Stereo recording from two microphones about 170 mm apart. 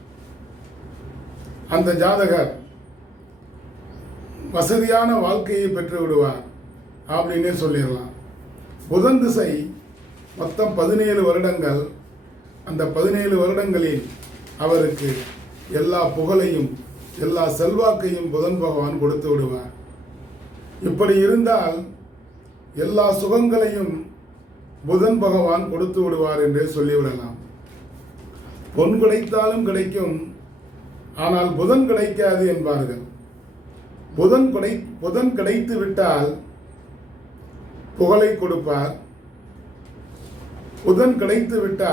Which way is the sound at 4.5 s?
15° right (ahead or behind).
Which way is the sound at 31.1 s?
15° right (ahead or behind).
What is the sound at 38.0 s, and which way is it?
A man's voice, 20° right (ahead or behind).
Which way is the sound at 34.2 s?
15° right (ahead or behind).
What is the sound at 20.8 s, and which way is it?
A man's voice, 15° right (ahead or behind).